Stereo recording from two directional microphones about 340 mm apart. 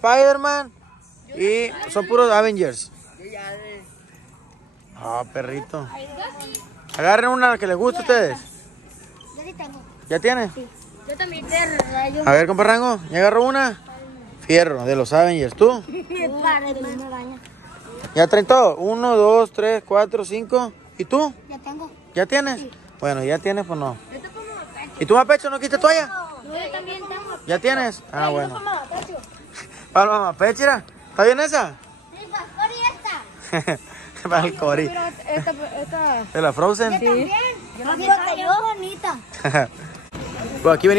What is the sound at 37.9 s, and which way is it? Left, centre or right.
A woman's voice, centre.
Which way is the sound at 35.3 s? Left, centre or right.
Left.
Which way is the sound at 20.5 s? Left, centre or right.
Centre.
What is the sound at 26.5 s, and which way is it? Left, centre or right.
A woman's voice, centre.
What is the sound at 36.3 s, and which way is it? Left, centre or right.
Speech, centre.